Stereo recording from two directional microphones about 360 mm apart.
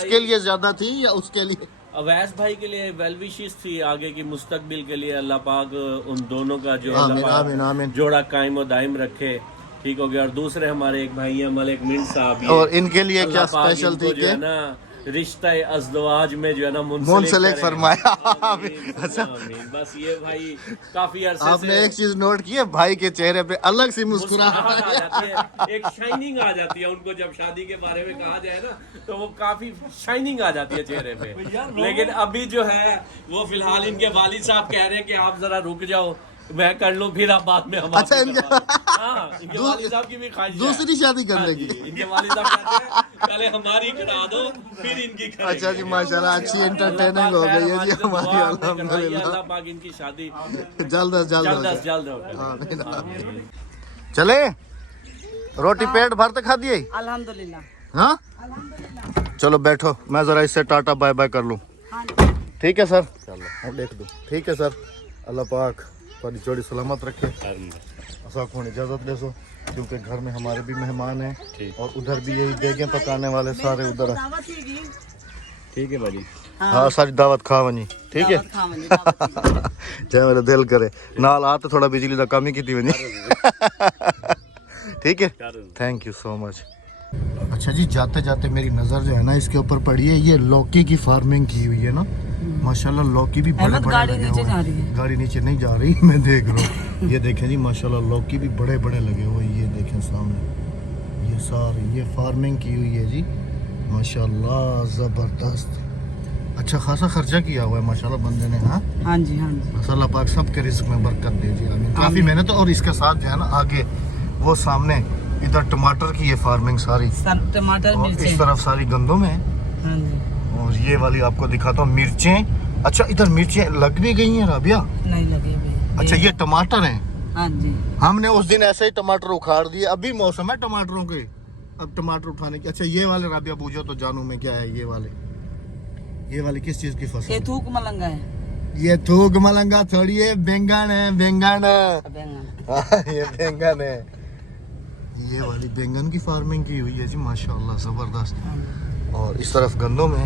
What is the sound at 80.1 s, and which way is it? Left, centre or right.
A man's voice, centre.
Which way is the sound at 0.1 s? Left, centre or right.
Centre.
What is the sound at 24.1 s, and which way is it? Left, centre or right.
A man's voice, centre.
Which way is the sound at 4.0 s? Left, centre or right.
Right.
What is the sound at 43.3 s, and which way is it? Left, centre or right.
A man's voice, centre.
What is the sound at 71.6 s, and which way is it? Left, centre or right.
Speech, right.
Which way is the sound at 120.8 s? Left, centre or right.
Centre.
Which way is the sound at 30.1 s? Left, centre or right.
Right.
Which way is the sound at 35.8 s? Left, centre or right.
Right.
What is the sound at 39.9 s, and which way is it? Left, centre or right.
A man's voice, right.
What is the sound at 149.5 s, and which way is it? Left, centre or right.
Speech, centre.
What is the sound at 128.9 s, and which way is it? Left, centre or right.
Speech, centre.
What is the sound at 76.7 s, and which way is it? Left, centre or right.
A man's voice, centre.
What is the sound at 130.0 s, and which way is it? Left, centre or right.
Speech, centre.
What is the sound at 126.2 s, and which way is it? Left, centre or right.
Speech, centre.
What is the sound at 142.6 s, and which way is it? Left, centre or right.
Speech, centre.